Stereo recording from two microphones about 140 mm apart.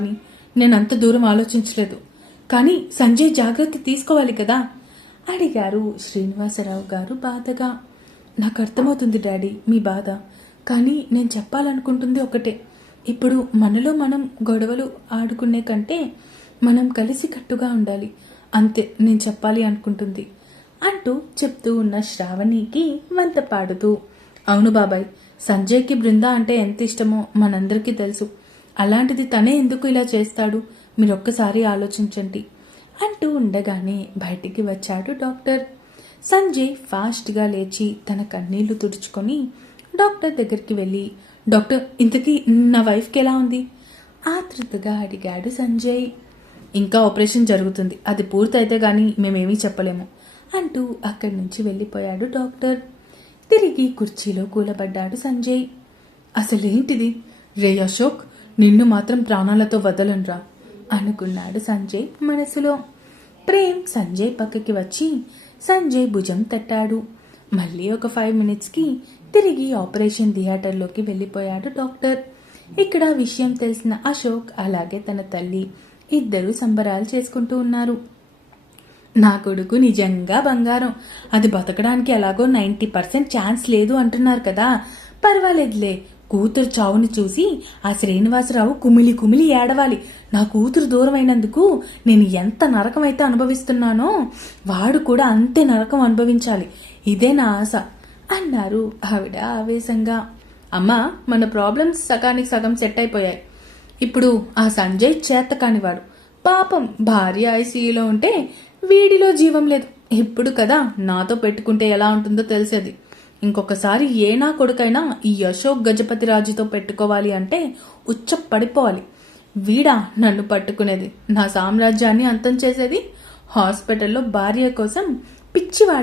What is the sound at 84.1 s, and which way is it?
A woman's voice, 30° left (ahead or behind).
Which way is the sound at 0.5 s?
30° left (ahead or behind).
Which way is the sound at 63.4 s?
25° left (ahead or behind).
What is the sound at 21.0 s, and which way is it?
Speech, 30° left (ahead or behind).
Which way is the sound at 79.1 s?
30° left (ahead or behind).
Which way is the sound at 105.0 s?
30° left (ahead or behind).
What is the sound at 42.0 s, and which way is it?
A woman's voice, 35° left (ahead or behind).